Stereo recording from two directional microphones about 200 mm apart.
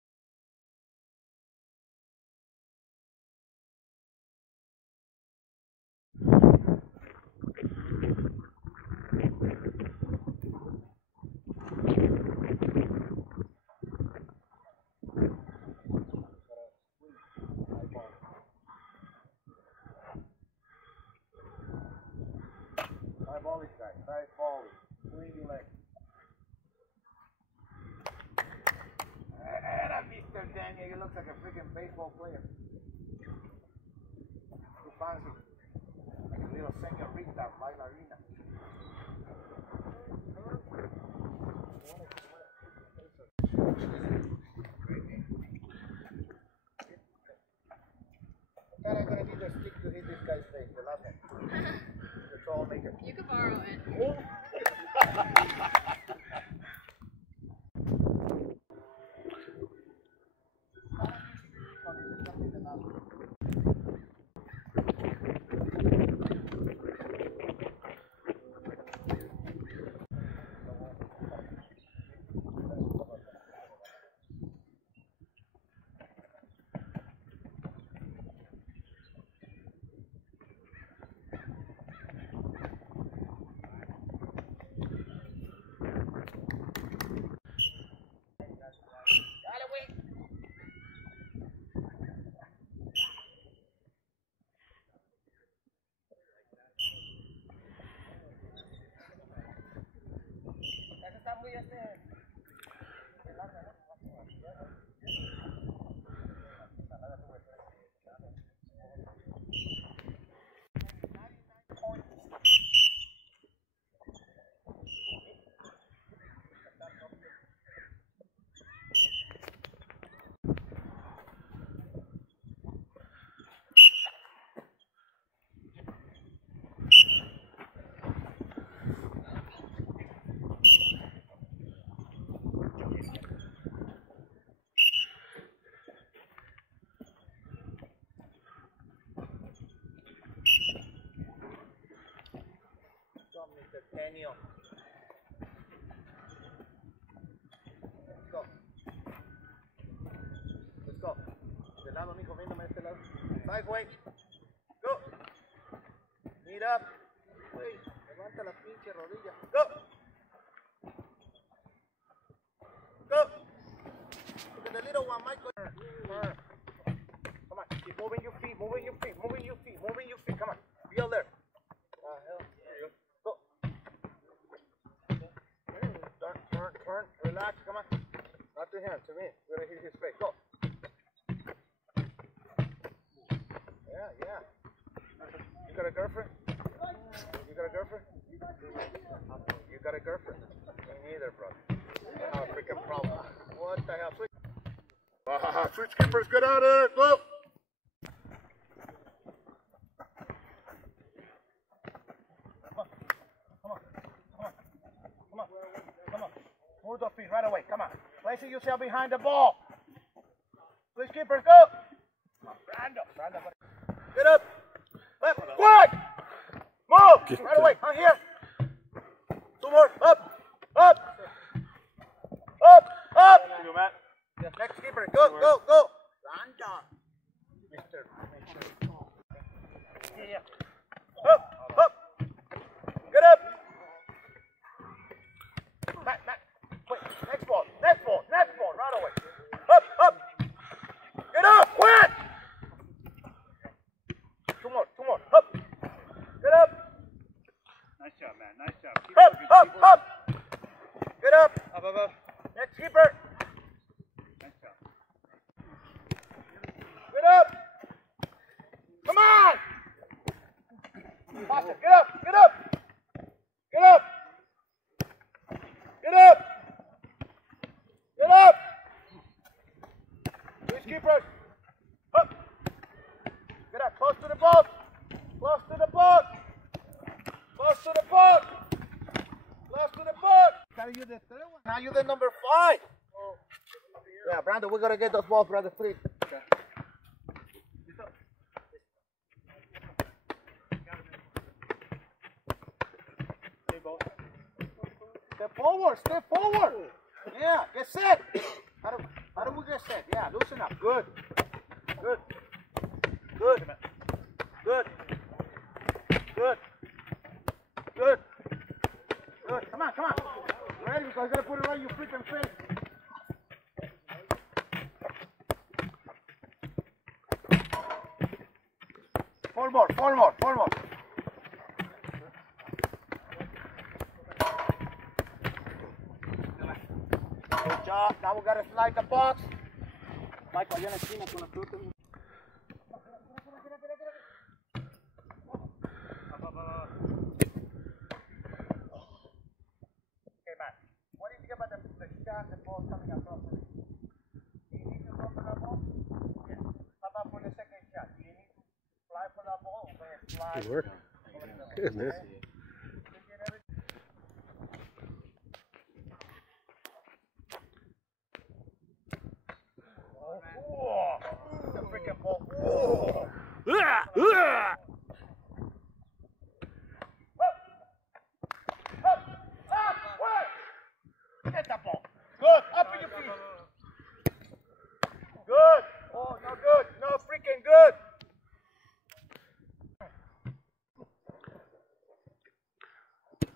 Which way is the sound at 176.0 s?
5° right (ahead or behind).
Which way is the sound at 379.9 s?
5° right (ahead or behind).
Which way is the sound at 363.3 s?
10° right (ahead or behind).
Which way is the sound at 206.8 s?
5° right (ahead or behind).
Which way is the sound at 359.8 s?
5° right (ahead or behind).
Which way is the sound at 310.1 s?
5° left (ahead or behind).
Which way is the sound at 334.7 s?
Centre (ahead or behind).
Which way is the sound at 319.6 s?
10° right (ahead or behind).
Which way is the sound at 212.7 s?
5° right (ahead or behind).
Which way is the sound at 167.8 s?
Centre (ahead or behind).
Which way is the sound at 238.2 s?
10° right (ahead or behind).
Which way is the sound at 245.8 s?
5° right (ahead or behind).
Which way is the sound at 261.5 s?
55° right (ahead or behind).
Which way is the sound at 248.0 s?
45° right (ahead or behind).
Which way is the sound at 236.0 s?
15° right (ahead or behind).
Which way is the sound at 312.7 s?
10° left (ahead or behind).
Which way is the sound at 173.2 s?
5° right (ahead or behind).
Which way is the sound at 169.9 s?
5° right (ahead or behind).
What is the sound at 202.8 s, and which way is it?
Chop, 5° right (ahead or behind).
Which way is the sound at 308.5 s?
5° left (ahead or behind).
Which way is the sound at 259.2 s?
20° right (ahead or behind).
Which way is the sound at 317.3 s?
5° left (ahead or behind).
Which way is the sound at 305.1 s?
10° left (ahead or behind).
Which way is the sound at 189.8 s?
5° right (ahead or behind).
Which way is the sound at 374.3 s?
50° right (ahead or behind).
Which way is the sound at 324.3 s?
Centre (ahead or behind).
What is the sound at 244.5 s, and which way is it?
Chop, 10° right (ahead or behind).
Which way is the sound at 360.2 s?
15° left (ahead or behind).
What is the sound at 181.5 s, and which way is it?
Basketball bounce, 5° right (ahead or behind).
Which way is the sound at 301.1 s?
5° left (ahead or behind).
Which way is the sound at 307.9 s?
5° right (ahead or behind).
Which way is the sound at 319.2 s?
Centre (ahead or behind).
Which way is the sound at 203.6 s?
5° right (ahead or behind).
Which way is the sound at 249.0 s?
10° right (ahead or behind).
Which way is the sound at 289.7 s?
5° left (ahead or behind).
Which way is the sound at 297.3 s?
20° right (ahead or behind).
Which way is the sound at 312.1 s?
10° right (ahead or behind).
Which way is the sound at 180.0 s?
5° right (ahead or behind).